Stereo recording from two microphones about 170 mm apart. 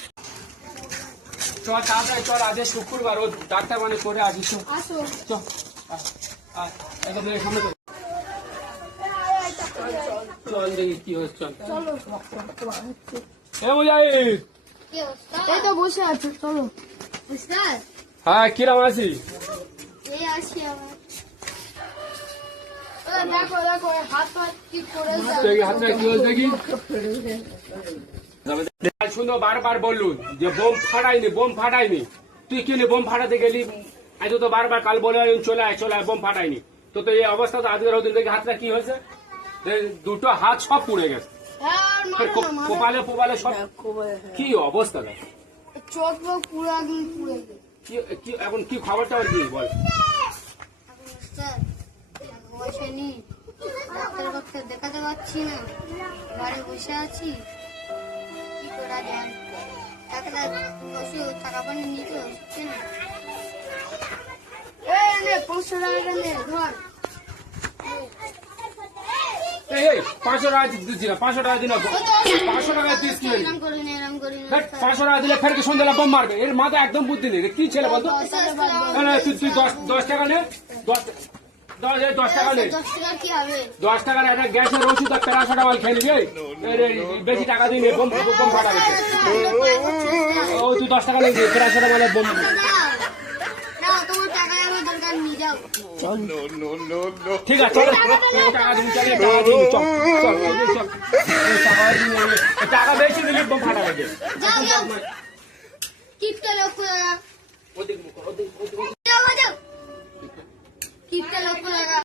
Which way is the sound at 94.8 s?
Centre (ahead or behind).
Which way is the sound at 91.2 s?
Centre (ahead or behind).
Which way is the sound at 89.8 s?
Centre (ahead or behind).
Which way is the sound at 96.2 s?
Centre (ahead or behind).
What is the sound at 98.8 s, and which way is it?
Speech, centre (ahead or behind).